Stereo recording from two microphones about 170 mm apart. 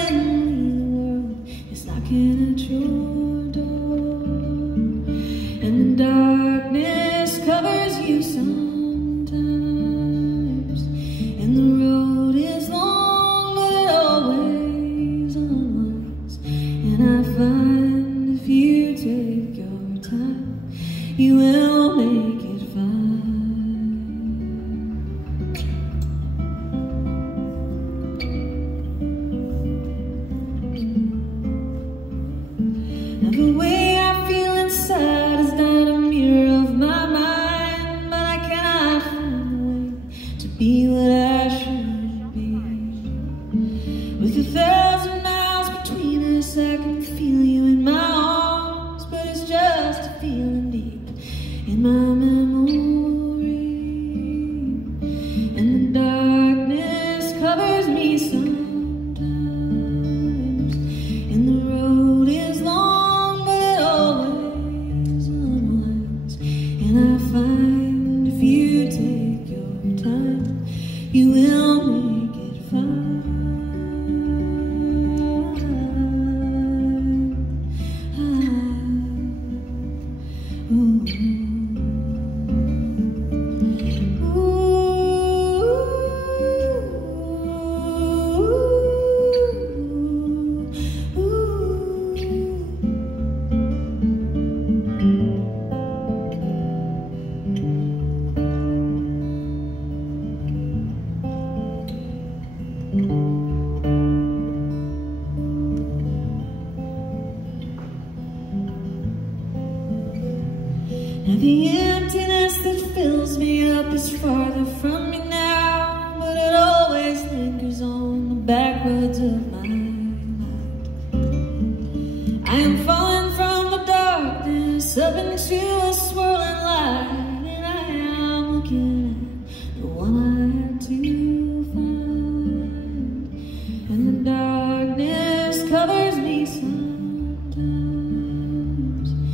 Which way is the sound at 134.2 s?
45° left (ahead or behind).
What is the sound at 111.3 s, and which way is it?
Music, 45° left (ahead or behind).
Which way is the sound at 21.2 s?
60° left (ahead or behind).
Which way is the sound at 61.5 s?
50° left (ahead or behind).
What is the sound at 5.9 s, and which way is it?
Music, 55° left (ahead or behind).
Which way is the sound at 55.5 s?
50° left (ahead or behind).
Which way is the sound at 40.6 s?
55° left (ahead or behind).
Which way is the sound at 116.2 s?
45° left (ahead or behind).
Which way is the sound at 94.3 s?
50° left (ahead or behind).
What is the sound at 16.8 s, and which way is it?
Music, 60° left (ahead or behind).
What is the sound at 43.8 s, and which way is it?
Music, 55° left (ahead or behind).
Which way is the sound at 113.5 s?
45° left (ahead or behind).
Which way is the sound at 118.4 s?
45° left (ahead or behind).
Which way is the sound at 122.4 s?
45° left (ahead or behind).